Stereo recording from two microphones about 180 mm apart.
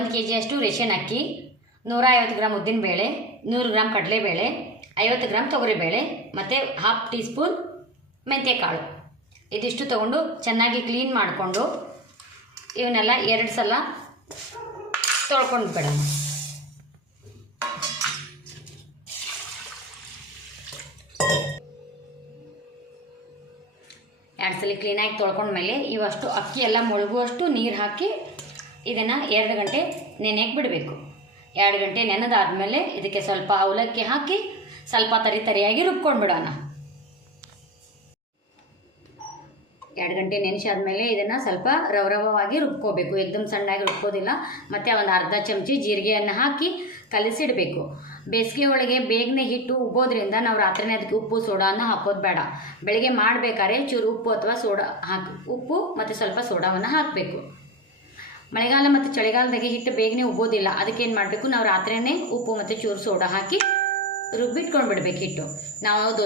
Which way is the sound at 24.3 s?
65° left (ahead or behind).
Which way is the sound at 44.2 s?
55° left (ahead or behind).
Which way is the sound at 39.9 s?
50° left (ahead or behind).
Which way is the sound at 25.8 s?
15° right (ahead or behind).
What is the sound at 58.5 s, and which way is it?
A woman's voice, 55° left (ahead or behind).